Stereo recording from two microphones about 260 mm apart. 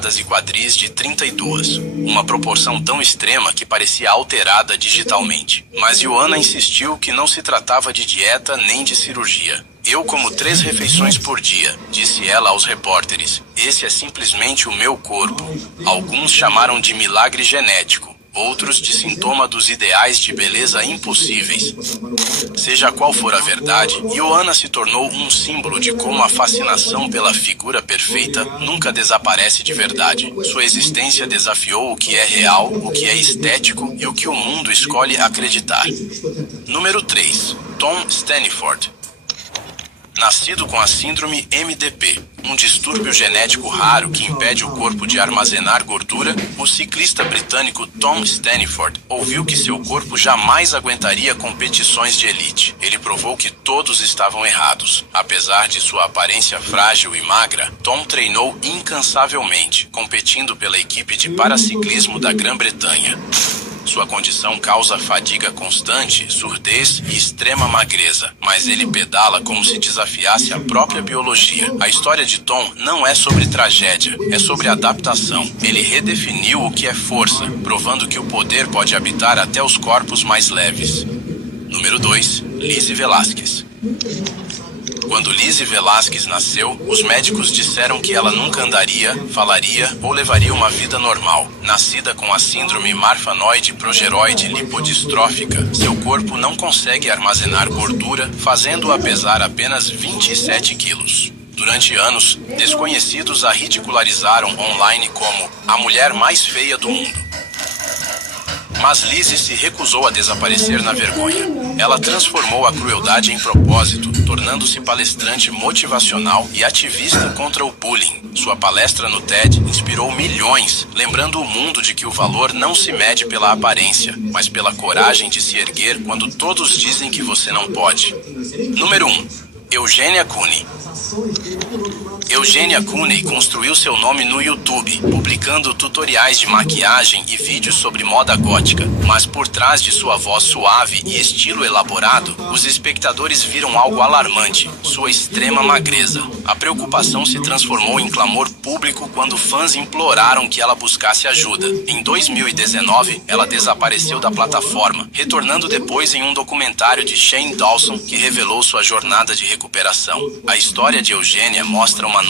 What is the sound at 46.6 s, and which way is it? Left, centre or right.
Speech, centre.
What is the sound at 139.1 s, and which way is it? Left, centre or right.
Speech, centre.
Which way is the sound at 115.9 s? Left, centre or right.
Centre.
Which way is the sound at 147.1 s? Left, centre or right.
Centre.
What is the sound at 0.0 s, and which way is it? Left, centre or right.
A man's voice, centre.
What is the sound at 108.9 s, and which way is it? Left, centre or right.
Speech, centre.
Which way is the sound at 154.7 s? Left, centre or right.
Centre.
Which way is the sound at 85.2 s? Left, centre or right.
Centre.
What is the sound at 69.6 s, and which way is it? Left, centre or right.
Speech, centre.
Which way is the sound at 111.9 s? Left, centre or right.
Right.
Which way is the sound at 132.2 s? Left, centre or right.
Centre.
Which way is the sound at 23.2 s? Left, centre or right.
Centre.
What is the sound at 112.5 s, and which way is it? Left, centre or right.
Speech, centre.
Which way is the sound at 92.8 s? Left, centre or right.
Centre.